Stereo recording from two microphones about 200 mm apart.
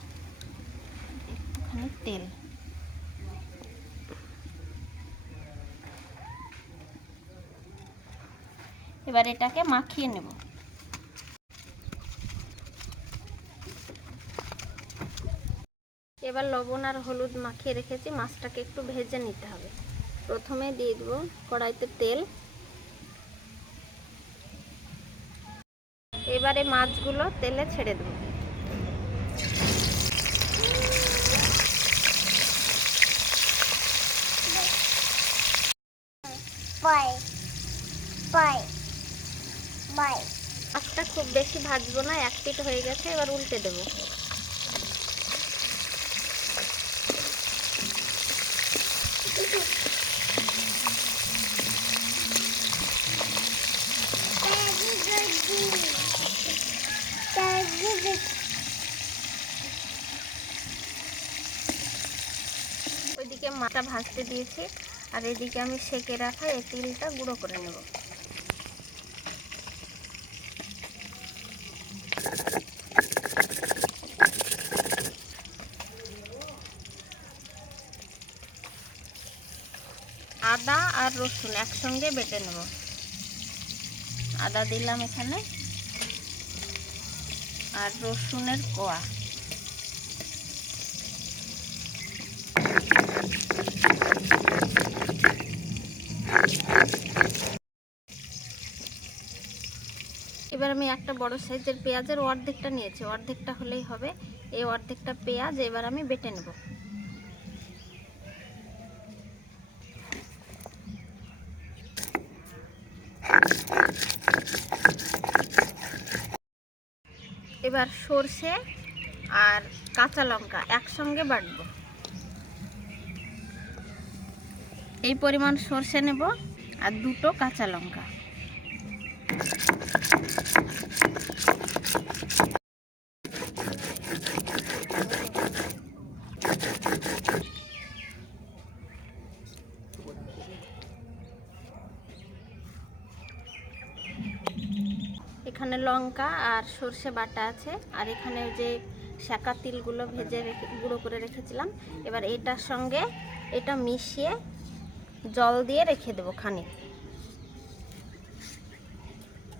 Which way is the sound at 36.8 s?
Centre (ahead or behind).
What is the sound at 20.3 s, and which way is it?
Speech, 20° right (ahead or behind).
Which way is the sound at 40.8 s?
40° left (ahead or behind).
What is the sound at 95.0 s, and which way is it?
Water, 5° left (ahead or behind).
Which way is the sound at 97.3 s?
15° left (ahead or behind).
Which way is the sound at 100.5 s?
15° left (ahead or behind).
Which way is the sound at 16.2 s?
5° left (ahead or behind).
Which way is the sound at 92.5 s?
Centre (ahead or behind).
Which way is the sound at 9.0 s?
25° left (ahead or behind).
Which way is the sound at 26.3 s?
5° left (ahead or behind).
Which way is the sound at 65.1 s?
10° left (ahead or behind).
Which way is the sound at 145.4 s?
5° left (ahead or behind).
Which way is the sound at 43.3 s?
35° left (ahead or behind).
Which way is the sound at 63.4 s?
15° left (ahead or behind).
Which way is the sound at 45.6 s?
15° left (ahead or behind).